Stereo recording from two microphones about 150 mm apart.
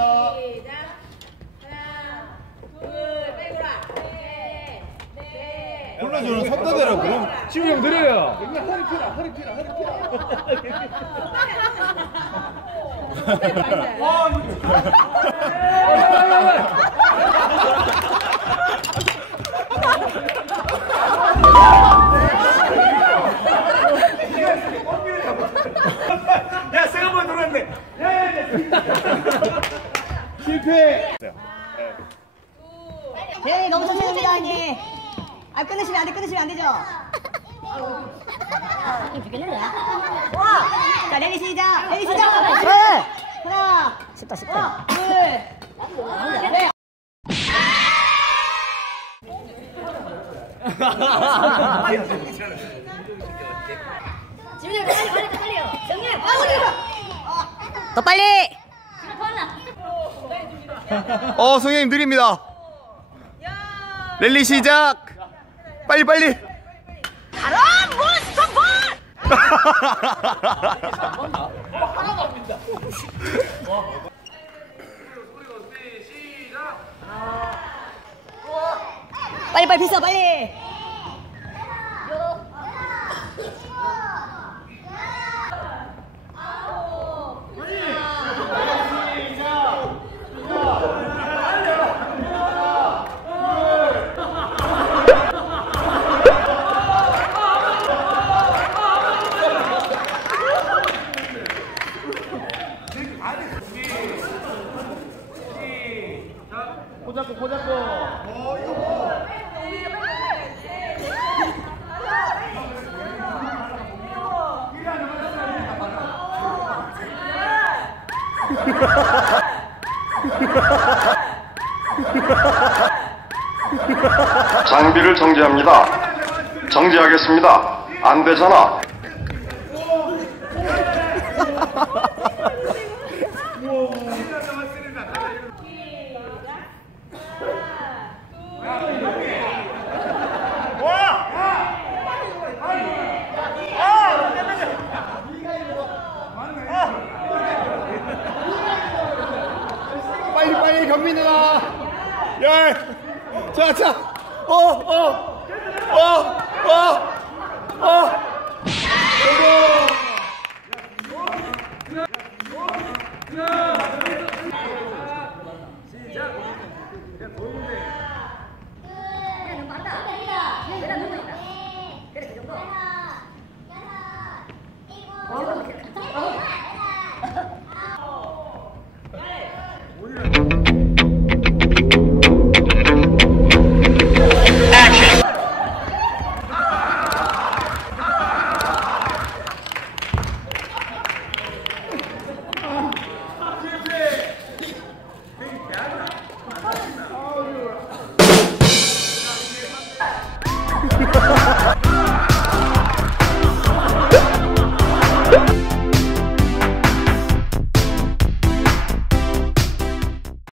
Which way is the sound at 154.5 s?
20° right (ahead or behind).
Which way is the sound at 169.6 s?
20° left (ahead or behind).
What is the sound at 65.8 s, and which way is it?
A man's voice, 5° left (ahead or behind).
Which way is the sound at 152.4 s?
70° right (ahead or behind).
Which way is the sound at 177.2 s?
5° left (ahead or behind).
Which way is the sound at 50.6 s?
55° right (ahead or behind).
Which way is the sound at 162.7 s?
35° right (ahead or behind).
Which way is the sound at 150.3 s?
90° right.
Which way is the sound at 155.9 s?
5° left (ahead or behind).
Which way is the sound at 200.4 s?
Centre (ahead or behind).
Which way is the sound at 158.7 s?
Centre (ahead or behind).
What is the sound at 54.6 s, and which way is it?
Chatter, 50° left (ahead or behind).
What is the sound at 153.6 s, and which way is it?
Speech, 40° right (ahead or behind).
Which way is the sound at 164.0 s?
30° right (ahead or behind).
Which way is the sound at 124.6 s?
Centre (ahead or behind).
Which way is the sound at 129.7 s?
40° left (ahead or behind).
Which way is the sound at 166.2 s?
25° left (ahead or behind).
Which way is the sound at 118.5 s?
15° left (ahead or behind).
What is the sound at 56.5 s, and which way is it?
Chatter, 25° left (ahead or behind).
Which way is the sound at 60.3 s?
35° right (ahead or behind).